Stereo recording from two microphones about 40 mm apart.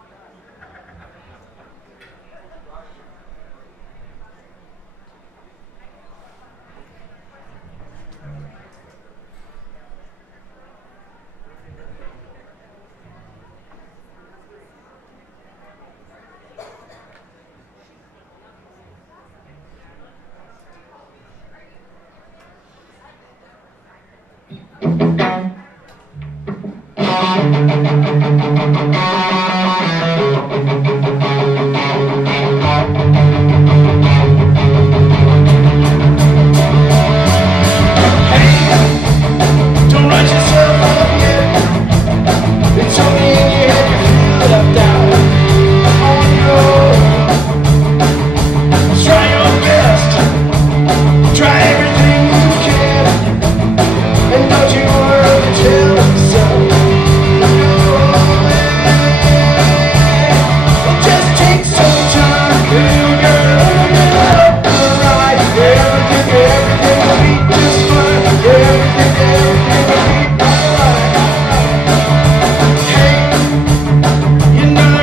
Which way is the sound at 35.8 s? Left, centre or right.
Right.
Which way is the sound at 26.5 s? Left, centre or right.
Centre.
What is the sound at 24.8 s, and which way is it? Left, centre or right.
Music, centre.